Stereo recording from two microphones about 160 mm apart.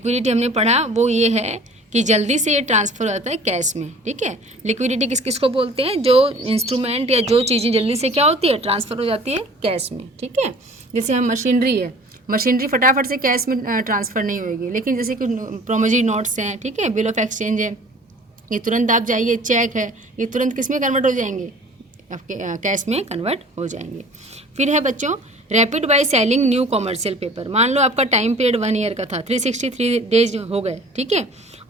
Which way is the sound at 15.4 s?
50° right (ahead or behind).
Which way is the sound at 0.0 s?
45° right (ahead or behind).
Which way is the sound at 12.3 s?
65° right (ahead or behind).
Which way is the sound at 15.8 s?
50° right (ahead or behind).